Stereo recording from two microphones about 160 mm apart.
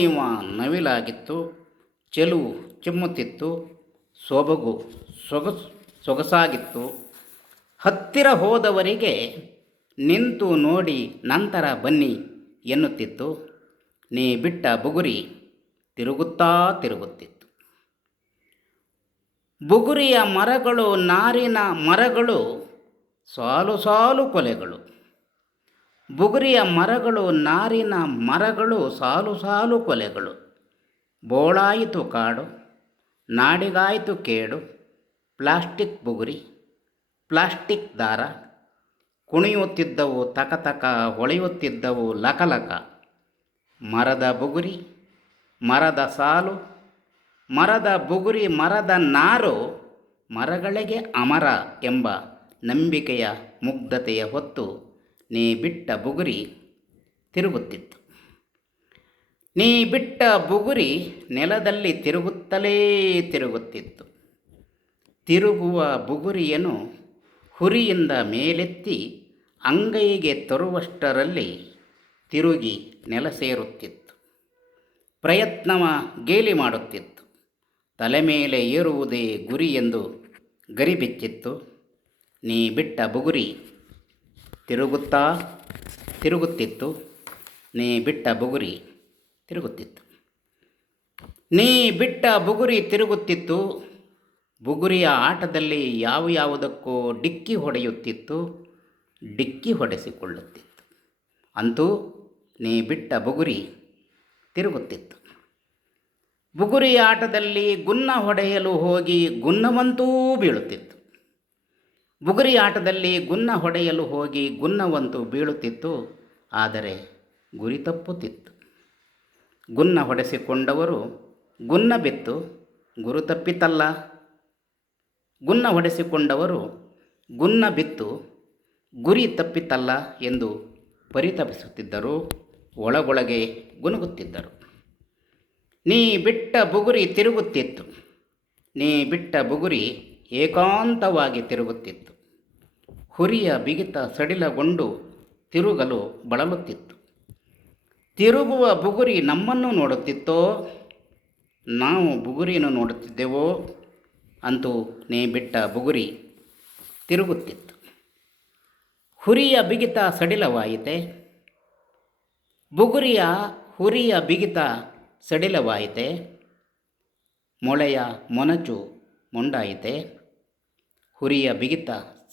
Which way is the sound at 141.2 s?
35° left (ahead or behind).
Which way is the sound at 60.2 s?
35° left (ahead or behind).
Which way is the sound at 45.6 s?
10° right (ahead or behind).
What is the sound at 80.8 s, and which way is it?
Speech, 30° left (ahead or behind).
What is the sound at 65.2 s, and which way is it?
Speech, 5° right (ahead or behind).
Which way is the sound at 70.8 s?
10° right (ahead or behind).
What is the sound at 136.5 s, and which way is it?
A man's voice, 30° left (ahead or behind).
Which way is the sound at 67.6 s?
10° right (ahead or behind).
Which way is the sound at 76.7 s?
35° left (ahead or behind).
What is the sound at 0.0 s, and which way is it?
A man's voice, 5° right (ahead or behind).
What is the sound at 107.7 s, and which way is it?
A man's voice, 10° right (ahead or behind).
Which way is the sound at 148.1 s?
30° left (ahead or behind).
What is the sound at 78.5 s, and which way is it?
Speech, 30° left (ahead or behind).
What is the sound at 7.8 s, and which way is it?
Speech, 10° right (ahead or behind).